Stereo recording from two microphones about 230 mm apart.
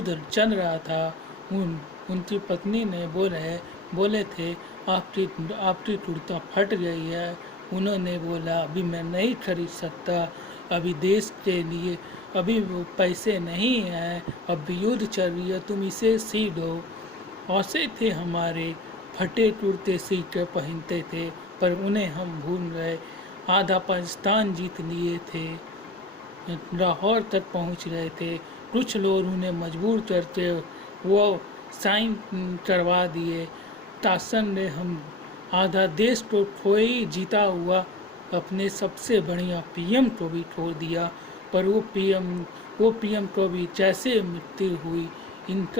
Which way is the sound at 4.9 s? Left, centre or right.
Right.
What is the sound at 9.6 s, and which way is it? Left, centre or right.
Speech, right.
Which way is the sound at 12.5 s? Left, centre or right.
Right.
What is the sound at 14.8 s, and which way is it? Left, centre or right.
Speech, right.